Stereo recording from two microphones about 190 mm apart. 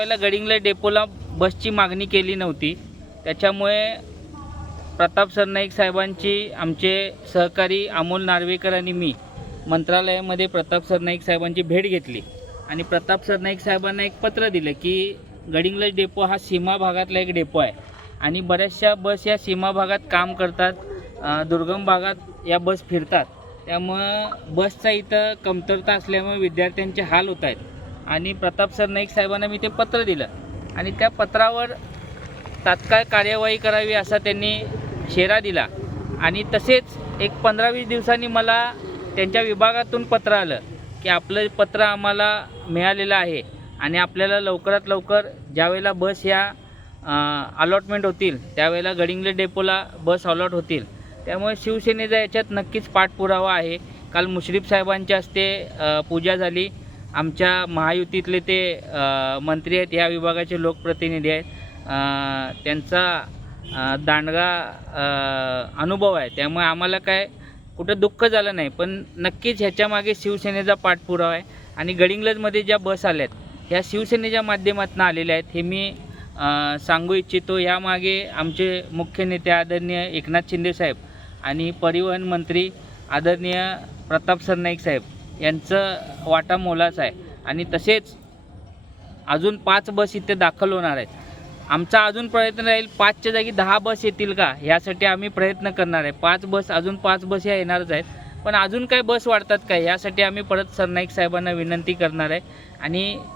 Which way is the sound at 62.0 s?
5° left (ahead or behind).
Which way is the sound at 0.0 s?
Centre (ahead or behind).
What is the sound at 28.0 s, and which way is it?
Speech, 45° left (ahead or behind).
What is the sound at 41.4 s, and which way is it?
Speech, centre (ahead or behind).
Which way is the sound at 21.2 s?
15° left (ahead or behind).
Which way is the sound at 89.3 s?
Centre (ahead or behind).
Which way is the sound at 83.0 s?
Centre (ahead or behind).